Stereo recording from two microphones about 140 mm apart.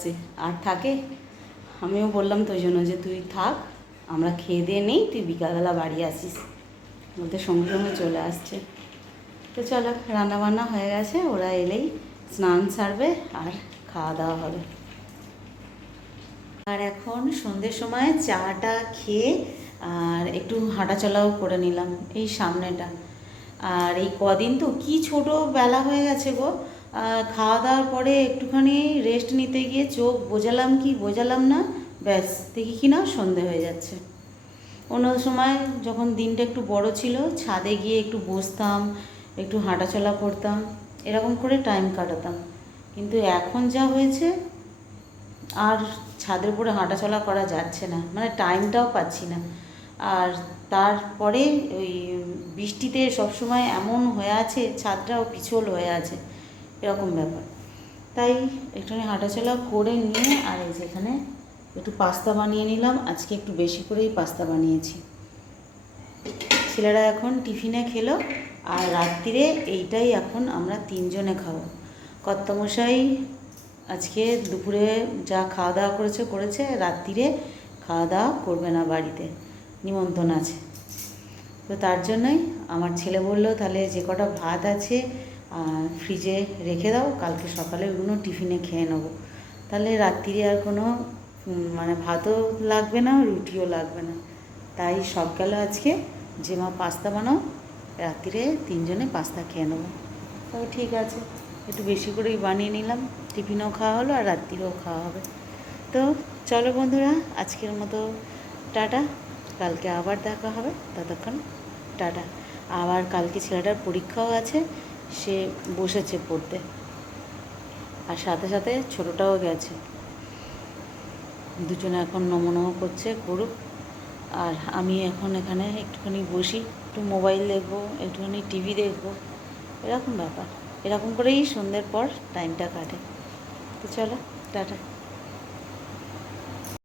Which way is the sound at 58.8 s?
Centre (ahead or behind).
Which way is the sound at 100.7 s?
15° right (ahead or behind).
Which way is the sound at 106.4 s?
5° right (ahead or behind).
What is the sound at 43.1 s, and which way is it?
Speech, 5° right (ahead or behind).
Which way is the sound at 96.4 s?
10° right (ahead or behind).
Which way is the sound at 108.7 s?
Centre (ahead or behind).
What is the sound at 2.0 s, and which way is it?
A woman's voice, centre (ahead or behind).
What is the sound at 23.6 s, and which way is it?
Speech, centre (ahead or behind).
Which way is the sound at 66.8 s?
Centre (ahead or behind).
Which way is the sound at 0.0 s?
Centre (ahead or behind).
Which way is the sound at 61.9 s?
35° left (ahead or behind).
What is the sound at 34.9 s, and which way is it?
Speech, 10° right (ahead or behind).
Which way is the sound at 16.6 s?
Centre (ahead or behind).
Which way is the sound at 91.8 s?
10° right (ahead or behind).